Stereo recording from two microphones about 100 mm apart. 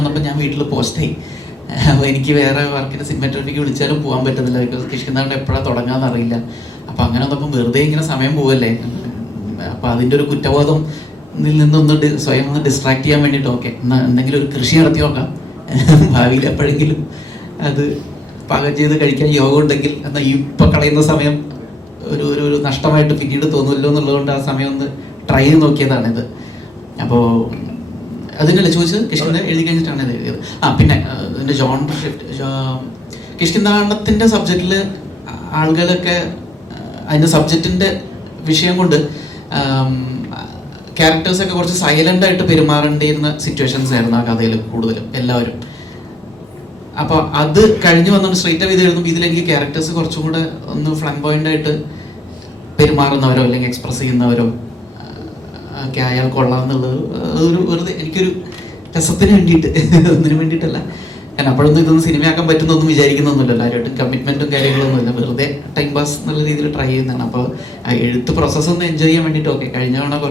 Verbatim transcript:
അപ്പോൾ ഞാൻ വീട്ടിൽ പോസ്റ്റായി. അപ്പോൾ എനിക്ക് വേറെ വർക്കിൻ്റെ സിനിമാറ്റോഗ്രാഫിക്ക് വിളിച്ചാലും പോകാൻ പറ്റുന്നില്ല, ബിക്കോസ് കിഷ്കിന്താണ്ട് എപ്പോഴാണ് തുടങ്ങാമെന്ന് അറിയില്ല. അപ്പോൾ അങ്ങനെ വന്നപ്പം വെറുതെ ഇങ്ങനെ സമയം പോവല്ലേ, അപ്പോൾ അതിൻ്റെ ഒരു കുറ്റബോധം നിന്നൊന്ന് സ്വയം ഒന്ന് ഡിസ്ട്രാക്ട് ചെയ്യാൻ വേണ്ടിയിട്ട് ഓക്കെ എന്നാൽ എന്തെങ്കിലും ഒരു കൃഷി നടത്തി നോക്കാം, ഭാവിയിൽ എപ്പോഴെങ്കിലും അത് പാകം ചെയ്ത് കഴിക്കാൻ യോഗം ഉണ്ടെങ്കിൽ എന്നാൽ ഇപ്പം കളയുന്ന സമയം ഒരു ഒരു ഒരു നഷ്ടമായിട്ട് പിന്നീട് തോന്നുമല്ലോ എന്നുള്ളതുകൊണ്ട് ആ സമയം ഒന്ന് ട്രൈ ചെയ്ത് നോക്കിയതാണിത്. അപ്പോൾ അതിനല്ല ചോദിച്ചത്, കിഷ്കിന്ത എഴുതി കഴിഞ്ഞിട്ടാണ് ഇത് എഴുതിയത്. ആ പിന്നെ ഇതിൻ്റെ ജോണർ ഷിഫ്റ്റ്, കിഷ്കിന്താണ്ടത്തിൻ്റെ സബ്ജക്റ്റിൽ ആളുകളൊക്കെ അതിൻ്റെ സബ്ജക്റ്റിൻ്റെ വിഷയം കൊണ്ട് ക്യാരക്ടേഴ്സൊക്കെ കുറച്ച് സൈലൻ്റ് ആയിട്ട് പെരുമാറേണ്ടിയിരുന്ന സിറ്റുവേഷൻസ് ആയിരുന്നു ആ കഥയിൽ കൂടുതലും എല്ലാവരും. അപ്പോൾ അത് കഴിഞ്ഞ് വന്നുകൊണ്ട് സ്ട്രേറ്റ് അവ ഇത് എഴുതുമ്പോൾ ഇതിലെനിക്ക് ക്യാരക്ടേഴ്സ് കുറച്ചും കൂടെ ഒന്ന് ഫ്ലംബോയൻ്റ് ആയിട്ട് പെരുമാറുന്നവരോ അല്ലെങ്കിൽ എക്സ്പ്രസ് ചെയ്യുന്നവരോ ഒക്കെ അയാൾ കൊള്ളാമെന്നുള്ളത് ഒരു വെറുതെ എനിക്കൊരു രസത്തിന് വേണ്ടിയിട്ട്, ഒന്നിനു വേണ്ടിയിട്ടല്ല. കാരണം അപ്പോഴൊന്നും ഇതൊന്നും സിനിമയാക്കാൻ പറ്റുന്നൊന്നും വിചാരിക്കുന്നൊന്നുമില്ലല്ലോ, ആരുമായിട്ടും കമ്മിറ്റ്മെൻറ്റും കാര്യങ്ങളൊന്നുമില്ല, വെറുതെ ടൈം പാസ് എന്നുള്ള രീതിയിൽ ട്രൈ ചെയ്യുന്നതാണ്. അപ്പോൾ ആ എഴുത്ത് പ്രോസസ്സ് ഒന്ന് എൻജോയ് ചെയ്യാൻ വേണ്ടിയിട്ട് ഓക്കെ കഴിഞ്ഞ തവണ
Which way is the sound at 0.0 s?
35° left (ahead or behind).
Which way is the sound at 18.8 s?
40° left (ahead or behind).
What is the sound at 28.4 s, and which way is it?
A man's voice, 35° left (ahead or behind).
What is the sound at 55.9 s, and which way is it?
A man's voice, 35° left (ahead or behind).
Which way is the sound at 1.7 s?
35° left (ahead or behind).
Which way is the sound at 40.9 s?
40° left (ahead or behind).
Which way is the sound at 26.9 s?
40° left (ahead or behind).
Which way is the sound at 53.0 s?
40° left (ahead or behind).